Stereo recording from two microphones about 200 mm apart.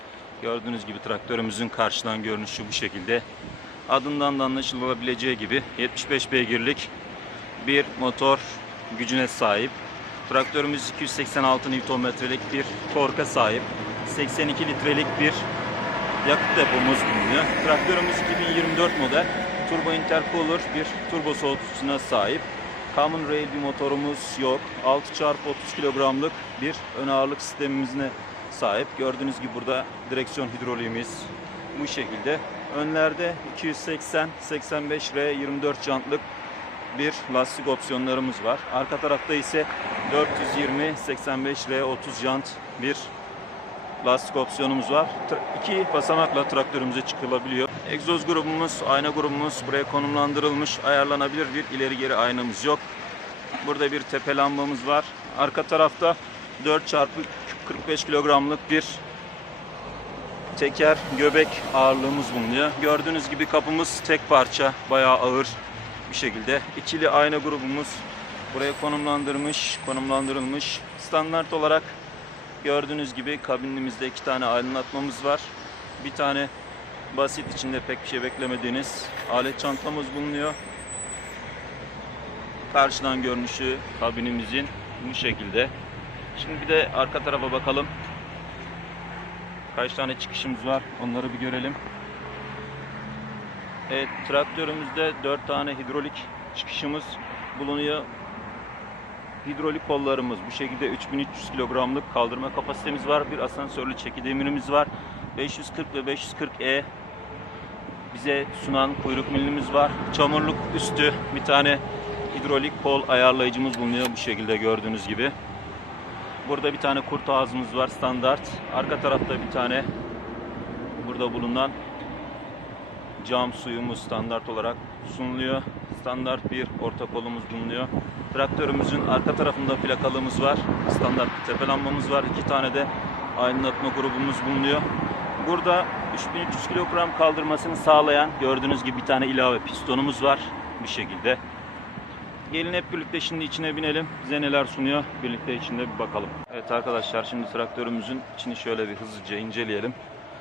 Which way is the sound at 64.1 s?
Centre (ahead or behind).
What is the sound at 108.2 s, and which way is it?
Speech, centre (ahead or behind).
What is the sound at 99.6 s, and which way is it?
Speech, centre (ahead or behind).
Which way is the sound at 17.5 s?
50° right (ahead or behind).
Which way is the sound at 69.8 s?
5° left (ahead or behind).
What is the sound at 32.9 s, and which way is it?
Speech, 10° left (ahead or behind).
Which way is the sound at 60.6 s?
5° left (ahead or behind).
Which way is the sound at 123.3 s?
5° left (ahead or behind).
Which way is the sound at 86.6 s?
5° left (ahead or behind).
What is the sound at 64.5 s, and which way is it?
Speech, centre (ahead or behind).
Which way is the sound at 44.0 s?
10° left (ahead or behind).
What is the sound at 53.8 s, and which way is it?
Speech, 5° left (ahead or behind).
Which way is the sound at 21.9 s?
10° left (ahead or behind).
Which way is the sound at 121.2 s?
5° left (ahead or behind).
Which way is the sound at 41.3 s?
10° left (ahead or behind).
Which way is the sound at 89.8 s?
5° left (ahead or behind).